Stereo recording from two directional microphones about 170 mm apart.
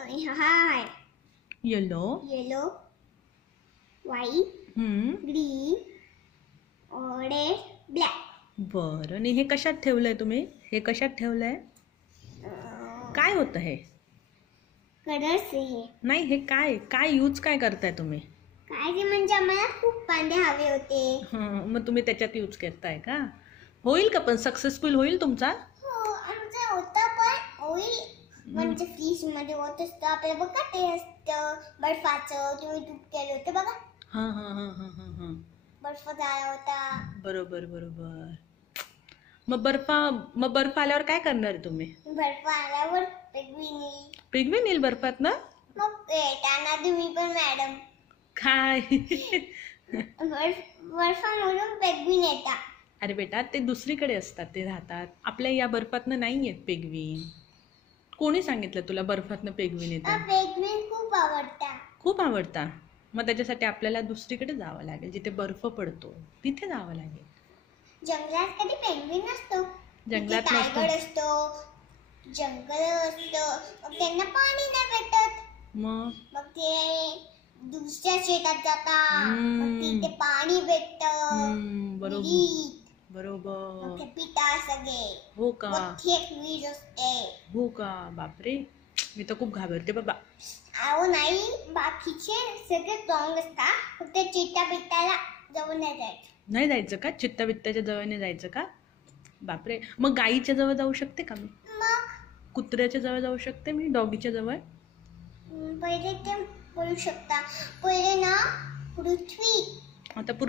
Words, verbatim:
Hi. Yellow. Yellow. White. Hmm. Green. Red. Black. बरं. आणि हे कशात ठेवलंय तुम्ही? हे कशात ठेवलंय? काय होतं हे? कलर्स हे. नाही, हे काय काय यूज काय करताय तुम्ही? काय ते म्हणजे आम्हाला खूप पांडे हवे होते. हां, मग तुम्ही त्याच्यात यूज करताय का? होईल का पण सक्सेसफुल होईल तुमचा? हो, आमचा होता पण होईल. म्हणजे फ्रीज मध्ये होत असतं आपल्या बघा ते असतं बर्फाचं तुम्ही तूप केलं होतं बघा. हां हां हां हां हां हां बर्फ झाला होता. बरोबर बरोबर. मग बर्फा मग बर्फ आल्यावर काय करणार तुम्ही? बर्फ आल्यावर पिग्विन येईल. पिग्विन येईल बर्फात ना? मग येताना तुम्ही पण मॅडम काय बर्फामधून पिग्विन येतात. अरे बेटा ते दुसरीकडे असतात, ते राहतात. आपल्या या बर्फातनं नाही येत पिग्विन. कोणी सांगितलं तुला बर्फातनं पिग्विन येतं? पिग्विन खूप आवडता. खूप आवडता. मग त्याच्यासाठी आपल्याला दुसरीकडे जावं लागेल, जिथे बर्फ पडतो तिथे जावं लागेल. जंगलात कधी पेंग्विन नसतो. जंगलात टायगर असतो, जंगल असतं, मग त्यांना पाणी नाही भेटत. मग मग ते दुसऱ्या शेतात जातात, मग तिथे पाणी भेटतं. बरोबर बरोबर. मग ते पितात सगळे. हो का? मोठी एक वीज असते. हो का? बापरे, मी तर खूप घाबरते बाबा. अहो नाही, बाकीचे सगळे स्ट्रॉंग असतात, फक्त चित्ता बित्ताला जवळ नाही जायचं. नाही जायचं का? चित्ता बित्ताच्या जवळ नाही जायचं का? बापरे. मग गाईच्या जवळ जाऊ शकते का मी? मग कुत्र्याच्या जवळ जाऊ शकते मी? डॉगीच्या जवळ? पहिले ते बोलू शकता. पहिले ना पृथ्वी. आता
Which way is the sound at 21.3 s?
15° left (ahead or behind).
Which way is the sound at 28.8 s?
25° right (ahead or behind).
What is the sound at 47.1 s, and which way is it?
A child's voice, 25° right (ahead or behind).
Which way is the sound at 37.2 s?
10° left (ahead or behind).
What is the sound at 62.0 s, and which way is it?
A woman's voice, 10° left (ahead or behind).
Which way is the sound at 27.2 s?
25° right (ahead or behind).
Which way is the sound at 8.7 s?
20° left (ahead or behind).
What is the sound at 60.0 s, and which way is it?
A child's voice, 20° right (ahead or behind).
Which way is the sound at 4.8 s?
15° left (ahead or behind).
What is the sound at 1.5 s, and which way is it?
Speech, 20° left (ahead or behind).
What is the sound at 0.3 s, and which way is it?
A woman's voice, 55° right (ahead or behind).